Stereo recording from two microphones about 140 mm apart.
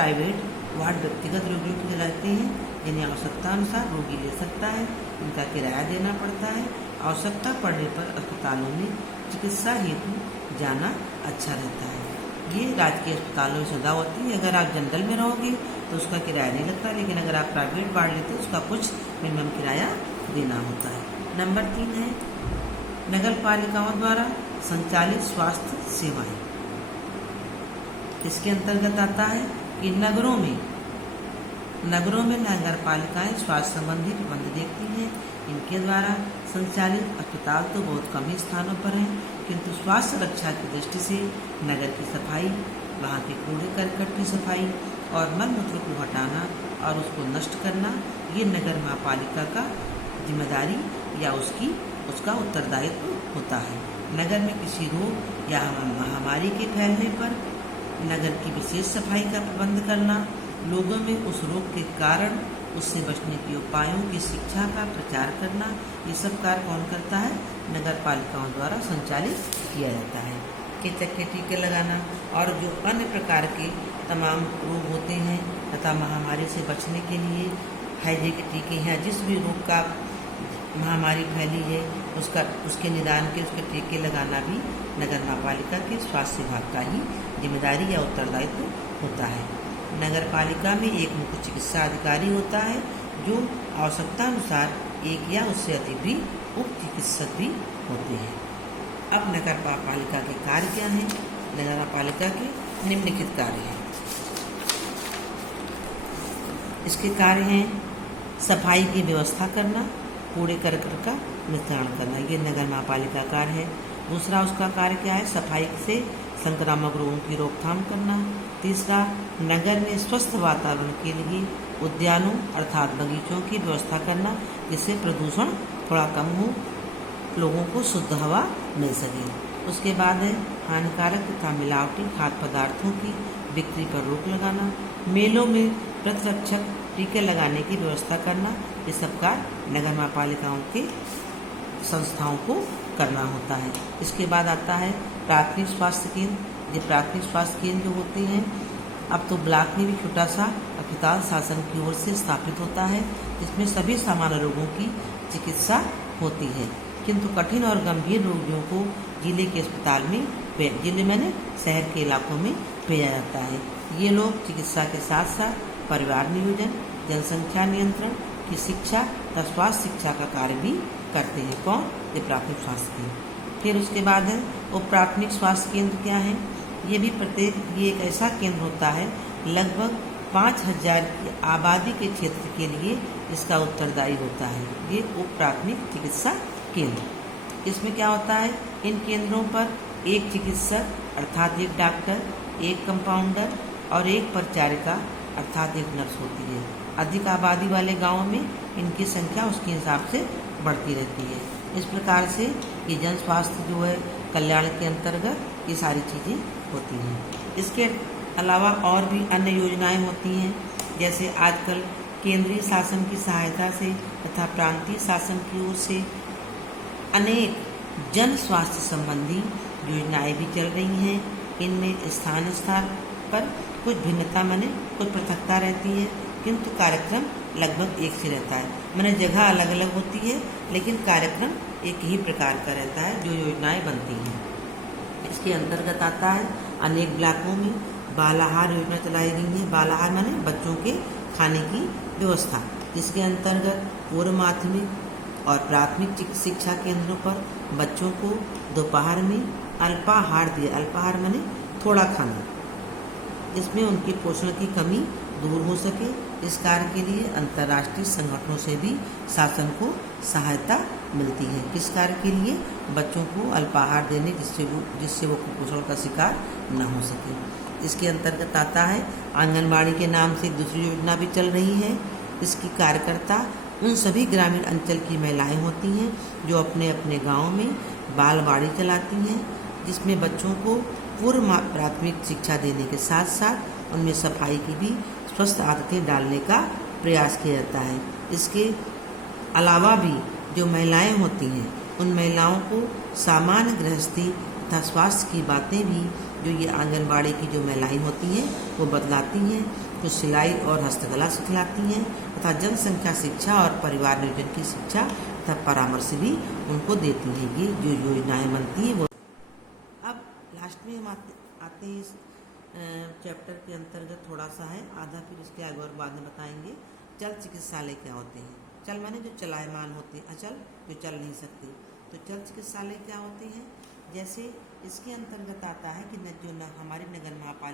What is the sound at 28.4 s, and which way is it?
A woman's voice, 45° right (ahead or behind).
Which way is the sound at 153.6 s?
40° right (ahead or behind).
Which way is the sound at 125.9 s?
45° right (ahead or behind).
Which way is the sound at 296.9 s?
65° right (ahead or behind).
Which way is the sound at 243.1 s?
50° right (ahead or behind).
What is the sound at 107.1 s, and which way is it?
Speech, 65° right (ahead or behind).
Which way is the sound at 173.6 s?
45° right (ahead or behind).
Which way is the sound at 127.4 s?
40° right (ahead or behind).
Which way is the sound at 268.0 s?
90° right.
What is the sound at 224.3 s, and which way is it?
A woman's voice, 50° right (ahead or behind).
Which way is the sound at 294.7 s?
70° right (ahead or behind).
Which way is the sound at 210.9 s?
50° right (ahead or behind).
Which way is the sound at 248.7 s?
50° right (ahead or behind).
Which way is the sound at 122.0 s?
50° right (ahead or behind).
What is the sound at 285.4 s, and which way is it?
A woman's voice, 60° right (ahead or behind).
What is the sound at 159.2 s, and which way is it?
Speech, 50° right (ahead or behind).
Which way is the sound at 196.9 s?
45° right (ahead or behind).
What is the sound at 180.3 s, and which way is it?
Speech, 50° right (ahead or behind).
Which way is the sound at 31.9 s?
45° right (ahead or behind).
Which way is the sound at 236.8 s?
45° right (ahead or behind).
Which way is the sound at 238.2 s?
60° right (ahead or behind).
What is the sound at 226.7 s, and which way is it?
A woman's voice, 55° right (ahead or behind).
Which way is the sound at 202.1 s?
40° right (ahead or behind).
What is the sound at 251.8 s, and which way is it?
A woman's voice, 55° right (ahead or behind).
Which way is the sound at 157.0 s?
40° right (ahead or behind).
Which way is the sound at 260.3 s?
70° right (ahead or behind).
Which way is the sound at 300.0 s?
75° right (ahead or behind).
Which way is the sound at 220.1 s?
50° right (ahead or behind).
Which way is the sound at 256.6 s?
65° right (ahead or behind).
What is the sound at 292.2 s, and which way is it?
Speech, 65° right (ahead or behind).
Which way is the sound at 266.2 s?
85° right.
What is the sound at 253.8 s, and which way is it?
A woman's voice, 55° right (ahead or behind).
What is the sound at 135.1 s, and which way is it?
Speech, 50° right (ahead or behind).